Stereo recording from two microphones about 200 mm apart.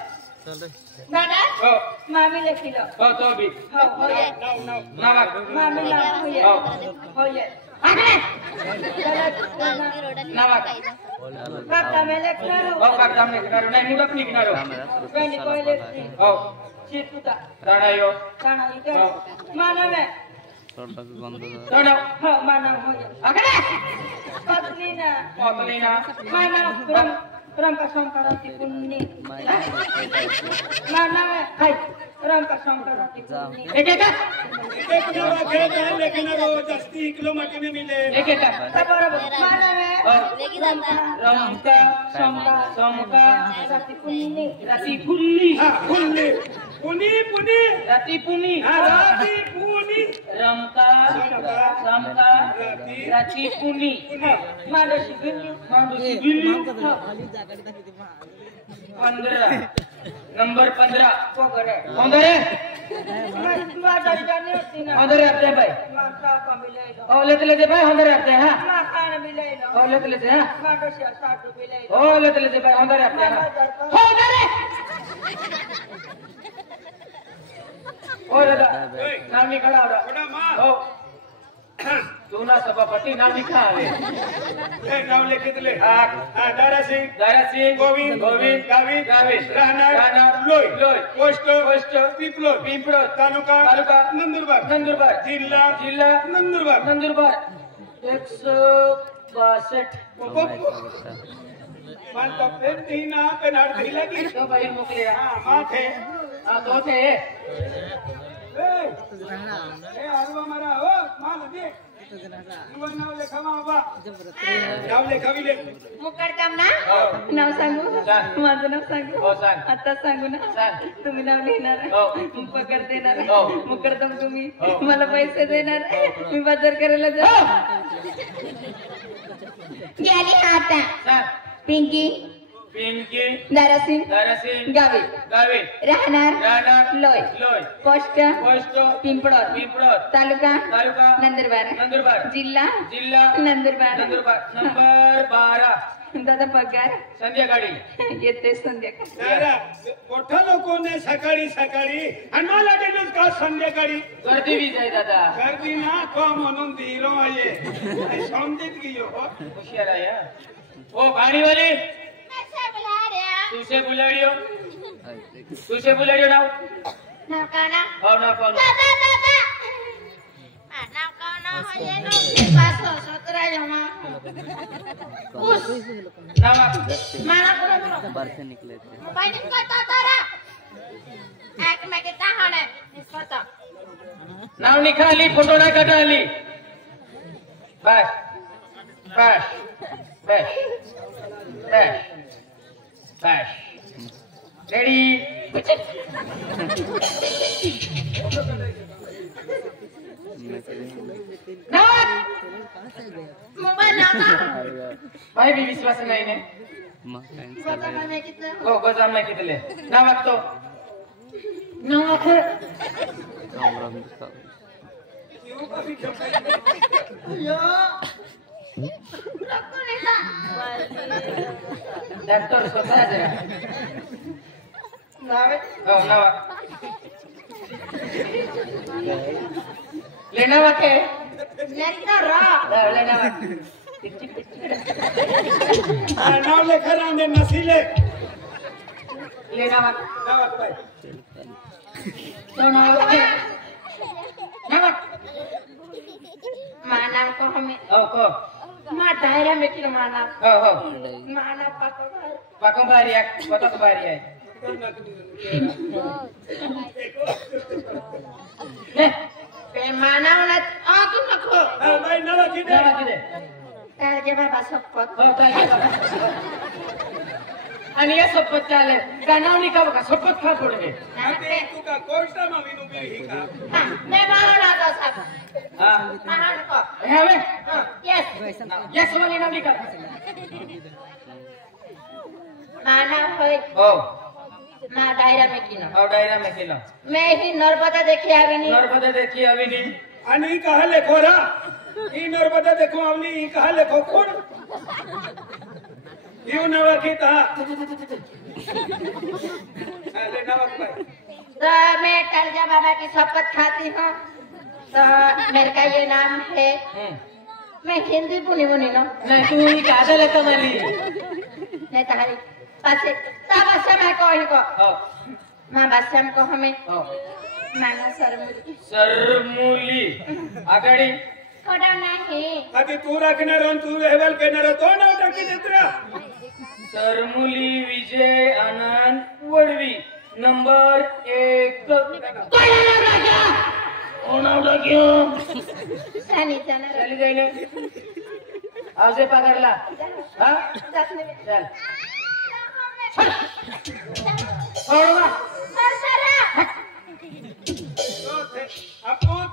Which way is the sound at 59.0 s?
50° right (ahead or behind).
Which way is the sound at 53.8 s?
50° right (ahead or behind).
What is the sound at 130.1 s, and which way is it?
Speech, 50° right (ahead or behind).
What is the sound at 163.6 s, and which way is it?
A man's voice, 50° right (ahead or behind).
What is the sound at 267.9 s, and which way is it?
A woman's voice, 50° right (ahead or behind).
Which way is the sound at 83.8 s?
40° left (ahead or behind).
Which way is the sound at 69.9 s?
45° right (ahead or behind).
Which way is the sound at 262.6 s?
45° right (ahead or behind).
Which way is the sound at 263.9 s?
45° right (ahead or behind).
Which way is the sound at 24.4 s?
45° right (ahead or behind).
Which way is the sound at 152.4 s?
45° right (ahead or behind).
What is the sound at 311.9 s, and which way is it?
A woman's voice, 45° right (ahead or behind).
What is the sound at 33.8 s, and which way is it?
Speech, 45° right (ahead or behind).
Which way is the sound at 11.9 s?
45° right (ahead or behind).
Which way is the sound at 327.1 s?
45° right (ahead or behind).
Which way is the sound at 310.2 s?
50° right (ahead or behind).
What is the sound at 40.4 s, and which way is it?
A man's voice, 35° left (ahead or behind).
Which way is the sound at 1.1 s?
45° right (ahead or behind).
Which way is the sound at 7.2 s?
50° right (ahead or behind).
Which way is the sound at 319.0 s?
45° right (ahead or behind).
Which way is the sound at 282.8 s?
45° right (ahead or behind).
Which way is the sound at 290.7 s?
50° right (ahead or behind).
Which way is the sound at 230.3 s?
50° right (ahead or behind).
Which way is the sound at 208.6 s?
45° right (ahead or behind).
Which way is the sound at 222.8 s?
50° right (ahead or behind).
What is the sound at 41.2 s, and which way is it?
Speech, 45° right (ahead or behind).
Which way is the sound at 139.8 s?
50° right (ahead or behind).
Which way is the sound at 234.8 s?
40° left (ahead or behind).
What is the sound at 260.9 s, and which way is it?
Chuckle, 45° right (ahead or behind).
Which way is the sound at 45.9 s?
40° left (ahead or behind).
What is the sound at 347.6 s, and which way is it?
Music, centre (ahead or behind).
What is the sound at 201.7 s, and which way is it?
A man's voice, 45° right (ahead or behind).